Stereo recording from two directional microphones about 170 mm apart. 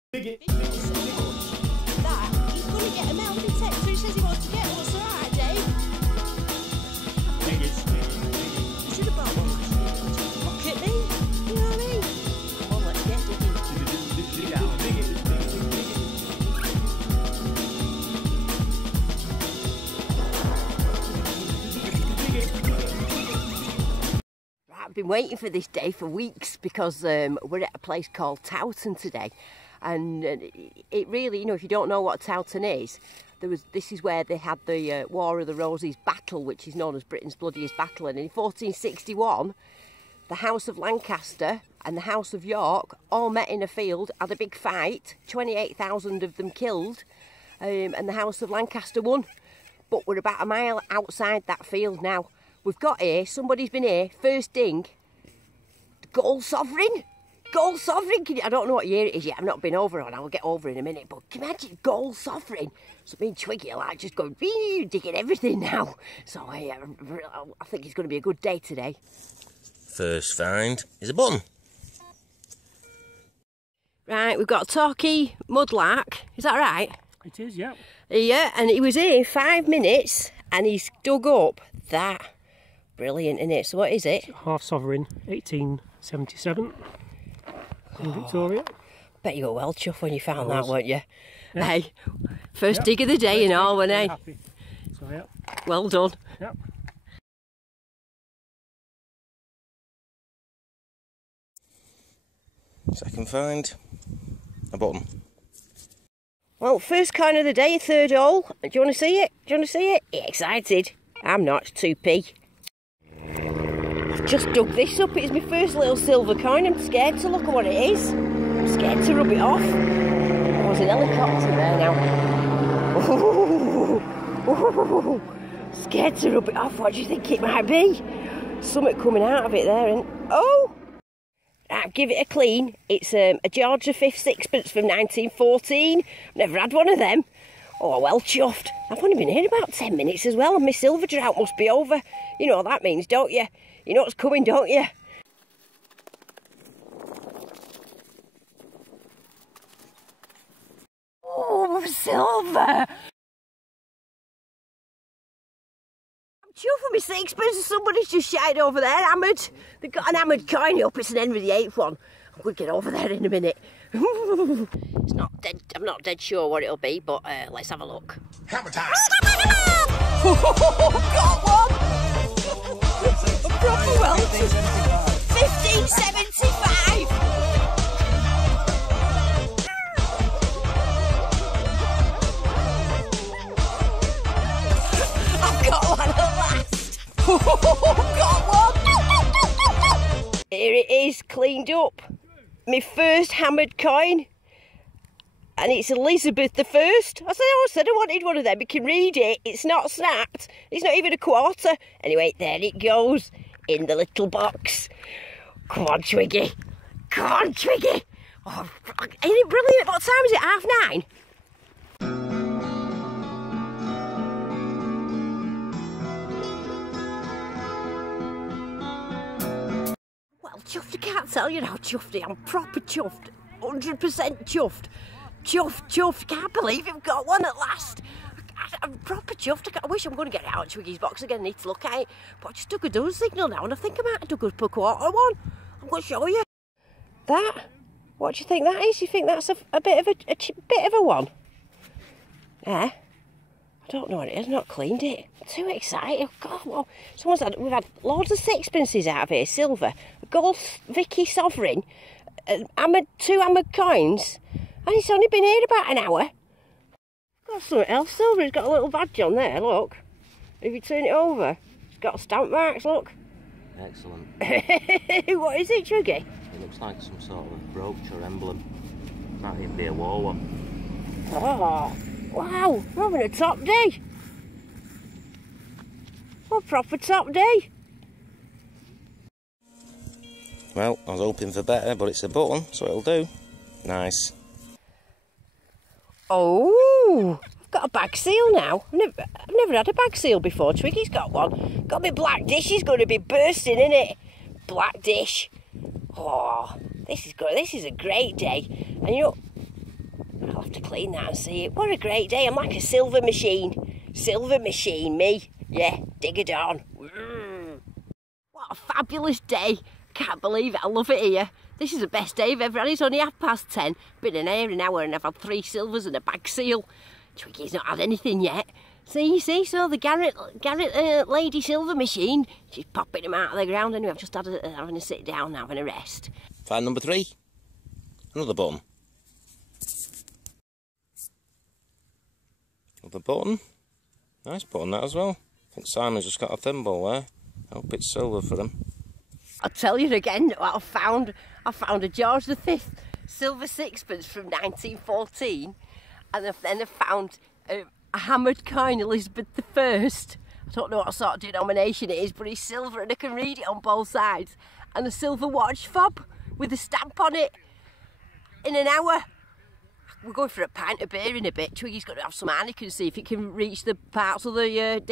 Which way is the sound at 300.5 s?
Centre (ahead or behind).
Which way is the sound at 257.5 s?
5° left (ahead or behind).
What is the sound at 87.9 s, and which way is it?
Speech, centre (ahead or behind).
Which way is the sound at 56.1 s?
Centre (ahead or behind).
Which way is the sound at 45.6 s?
Centre (ahead or behind).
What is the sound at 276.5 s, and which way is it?
Speech, centre (ahead or behind).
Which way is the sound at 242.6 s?
10° left (ahead or behind).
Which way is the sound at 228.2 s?
10° right (ahead or behind).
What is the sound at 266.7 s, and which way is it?
Speech, 20° right (ahead or behind).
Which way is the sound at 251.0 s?
5° left (ahead or behind).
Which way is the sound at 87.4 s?
25° right (ahead or behind).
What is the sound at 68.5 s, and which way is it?
Speech, centre (ahead or behind).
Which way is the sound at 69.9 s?
Centre (ahead or behind).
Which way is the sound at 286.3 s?
Centre (ahead or behind).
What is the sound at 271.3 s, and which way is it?
Speech, centre (ahead or behind).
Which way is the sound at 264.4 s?
5° left (ahead or behind).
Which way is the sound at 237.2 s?
5° left (ahead or behind).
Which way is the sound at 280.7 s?
5° left (ahead or behind).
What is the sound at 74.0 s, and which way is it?
Speech, centre (ahead or behind).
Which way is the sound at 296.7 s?
5° left (ahead or behind).